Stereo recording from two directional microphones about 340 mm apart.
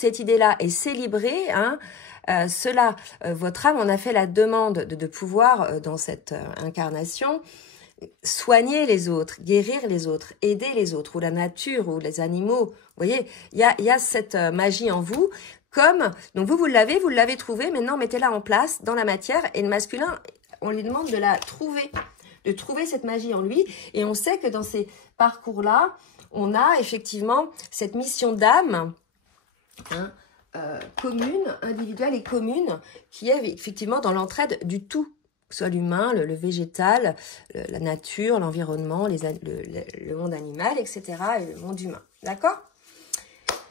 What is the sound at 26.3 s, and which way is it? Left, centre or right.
Speech, left.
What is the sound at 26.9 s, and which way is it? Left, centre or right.
Speech, centre.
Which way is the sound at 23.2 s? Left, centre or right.
Centre.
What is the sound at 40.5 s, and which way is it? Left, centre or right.
Speech, centre.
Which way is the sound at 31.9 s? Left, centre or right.
Left.